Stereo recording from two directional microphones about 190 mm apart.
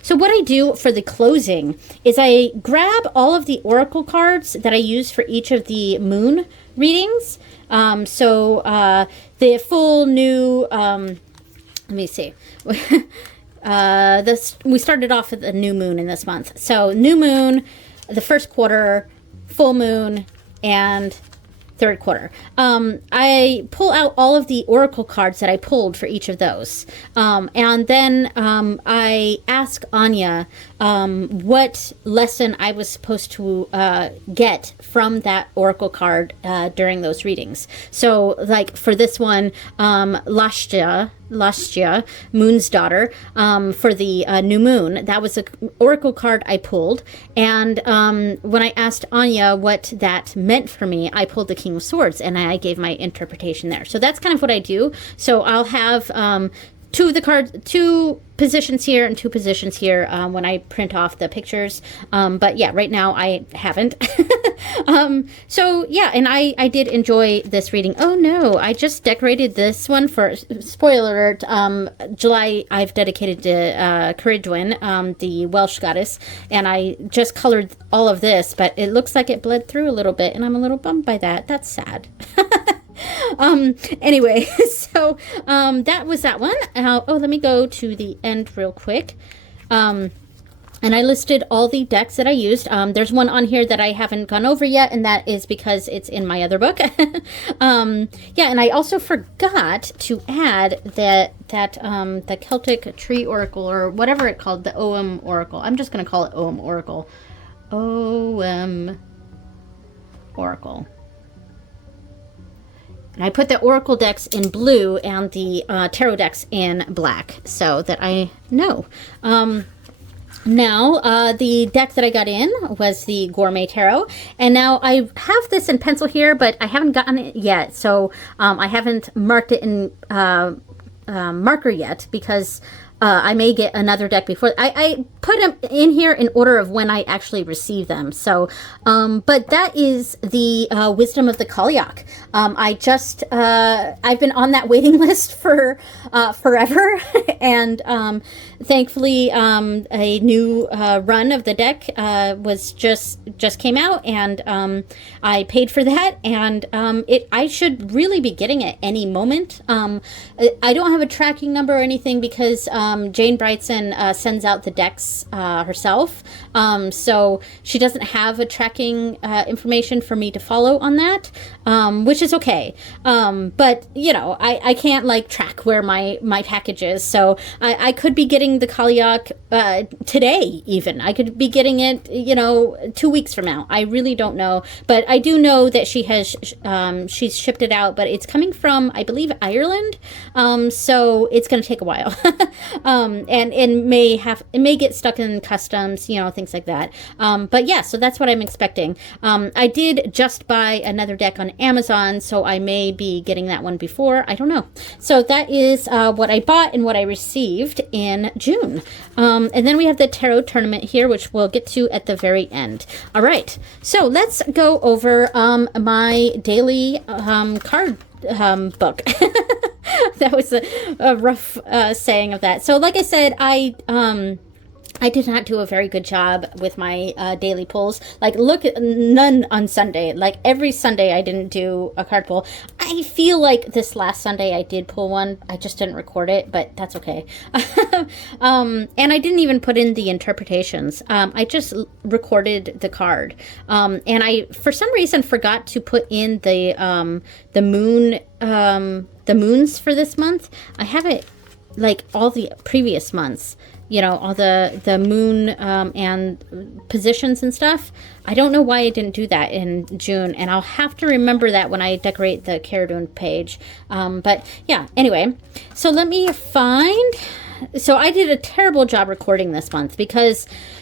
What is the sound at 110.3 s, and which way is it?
Speech, 40° right (ahead or behind).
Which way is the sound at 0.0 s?
45° right (ahead or behind).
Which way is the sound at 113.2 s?
45° right (ahead or behind).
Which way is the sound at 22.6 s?
40° right (ahead or behind).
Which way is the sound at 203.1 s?
35° right (ahead or behind).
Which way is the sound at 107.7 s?
45° right (ahead or behind).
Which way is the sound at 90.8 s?
30° right (ahead or behind).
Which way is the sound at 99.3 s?
25° right (ahead or behind).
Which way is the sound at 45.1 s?
45° right (ahead or behind).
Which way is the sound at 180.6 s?
35° right (ahead or behind).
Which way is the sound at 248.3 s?
45° right (ahead or behind).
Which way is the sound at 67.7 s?
50° right (ahead or behind).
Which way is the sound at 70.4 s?
20° right (ahead or behind).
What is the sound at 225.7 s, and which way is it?
A woman's voice, 40° right (ahead or behind).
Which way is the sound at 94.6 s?
20° right (ahead or behind).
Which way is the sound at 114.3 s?
25° right (ahead or behind).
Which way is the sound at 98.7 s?
Centre (ahead or behind).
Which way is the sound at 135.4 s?
20° right (ahead or behind).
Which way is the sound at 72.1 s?
40° right (ahead or behind).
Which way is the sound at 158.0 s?
30° right (ahead or behind).